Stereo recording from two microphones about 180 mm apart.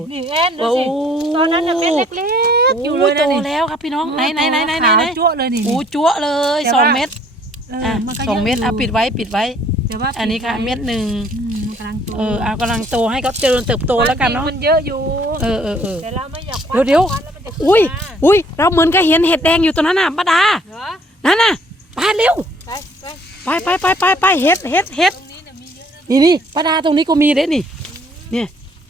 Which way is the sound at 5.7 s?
Centre (ahead or behind).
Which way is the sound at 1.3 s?
30° right (ahead or behind).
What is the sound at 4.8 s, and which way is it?
Speech, 60° right (ahead or behind).